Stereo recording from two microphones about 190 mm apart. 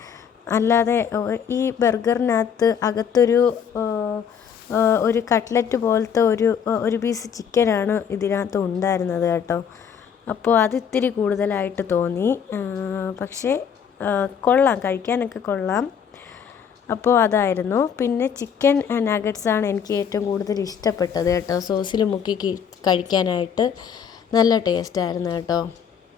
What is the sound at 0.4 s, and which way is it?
A woman's voice, 15° left (ahead or behind).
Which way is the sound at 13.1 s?
15° left (ahead or behind).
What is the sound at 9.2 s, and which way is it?
A woman's voice, 15° left (ahead or behind).